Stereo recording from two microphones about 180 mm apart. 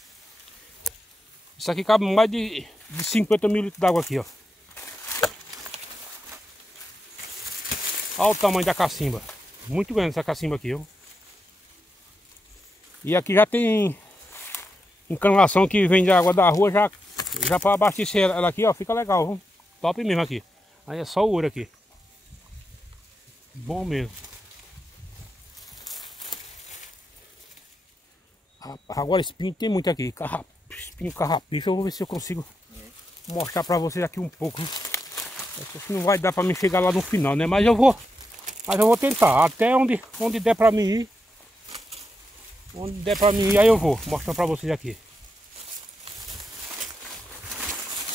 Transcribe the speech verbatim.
Isso aqui cabe mais de, de cinquenta mil litros d'água aqui, ó. Olha o tamanho da cacimba. Muito grande essa cacimba aqui, ó. E aqui já tem encanação que vem de água da rua, já, já para abastecer ela aqui, ó. Fica legal, viu? Top mesmo aqui. Aí é só o ouro aqui. Bom mesmo. Agora espinho tem muito aqui. Carrap... Espinho carrapicho. Eu vou ver se eu consigo mostrar pra vocês aqui um pouco. Acho que não vai dar pra mim chegar lá no final, né? Mas eu vou. Mas eu vou tentar. Até onde, onde der pra mim ir. Onde der pra mim ir, aí eu vou mostrando pra vocês aqui.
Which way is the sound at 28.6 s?
20° left (ahead or behind).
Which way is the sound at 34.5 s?
25° left (ahead or behind).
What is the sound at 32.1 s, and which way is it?
Speech, 15° left (ahead or behind).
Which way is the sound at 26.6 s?
40° left (ahead or behind).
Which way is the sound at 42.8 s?
25° right (ahead or behind).